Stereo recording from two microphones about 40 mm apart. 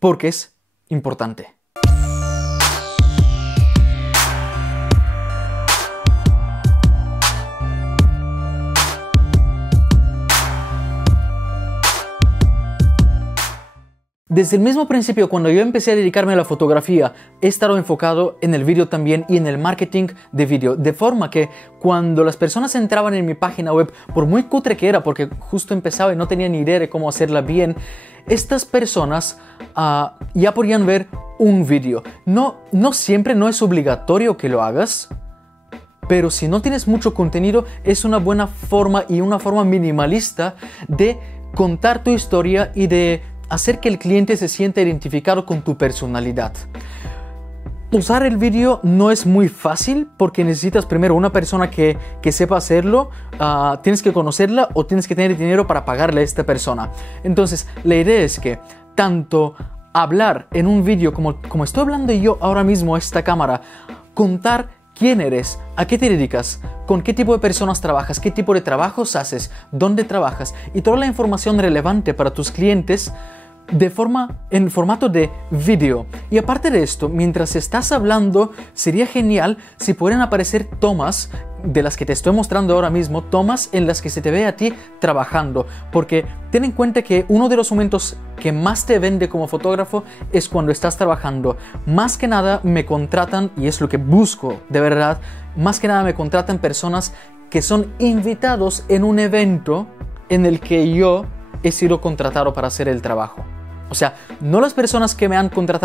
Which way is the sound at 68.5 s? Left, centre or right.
Left.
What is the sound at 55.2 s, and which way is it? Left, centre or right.
Speech, left.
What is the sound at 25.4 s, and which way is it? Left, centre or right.
Speech, left.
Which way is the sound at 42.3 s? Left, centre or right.
Left.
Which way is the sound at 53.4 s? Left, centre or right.
Left.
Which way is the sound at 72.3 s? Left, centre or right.
Left.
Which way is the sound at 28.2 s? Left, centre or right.
Left.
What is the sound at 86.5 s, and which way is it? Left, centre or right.
Speech, left.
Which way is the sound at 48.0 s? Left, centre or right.
Left.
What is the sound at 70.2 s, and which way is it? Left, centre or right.
Speech, left.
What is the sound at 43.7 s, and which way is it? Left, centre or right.
Speech, left.